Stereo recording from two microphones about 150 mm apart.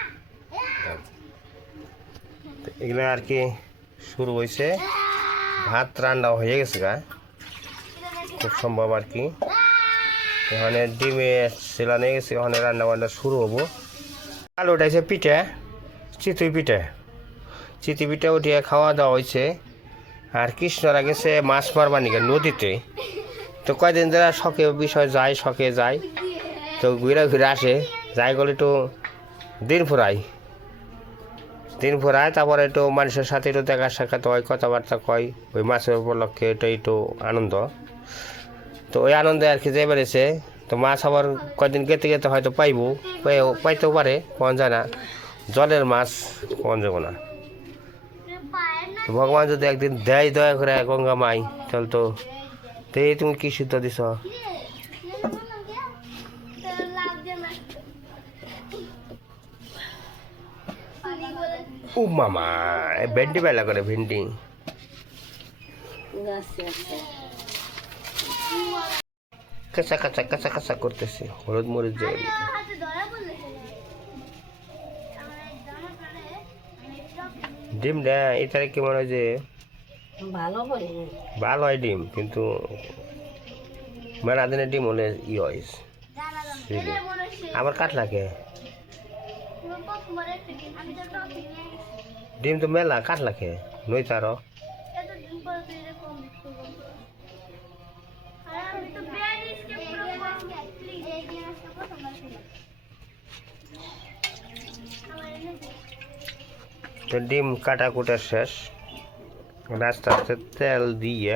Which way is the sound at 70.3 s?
10° right (ahead or behind).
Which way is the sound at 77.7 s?
15° right (ahead or behind).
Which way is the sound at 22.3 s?
Centre (ahead or behind).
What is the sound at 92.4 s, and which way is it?
A man's voice, 15° right (ahead or behind).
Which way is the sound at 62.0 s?
15° right (ahead or behind).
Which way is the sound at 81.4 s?
15° right (ahead or behind).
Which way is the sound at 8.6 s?
10° right (ahead or behind).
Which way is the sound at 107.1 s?
5° right (ahead or behind).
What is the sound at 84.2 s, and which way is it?
Speech, 15° right (ahead or behind).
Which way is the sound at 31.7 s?
5° right (ahead or behind).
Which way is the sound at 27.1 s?
5° right (ahead or behind).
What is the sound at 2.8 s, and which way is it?
Speech, 10° right (ahead or behind).